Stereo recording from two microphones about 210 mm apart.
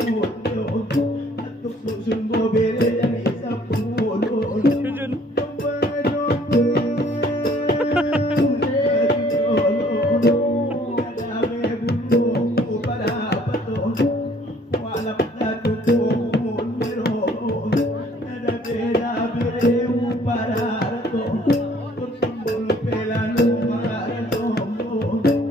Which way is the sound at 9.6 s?
50° left (ahead or behind).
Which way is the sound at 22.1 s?
50° left (ahead or behind).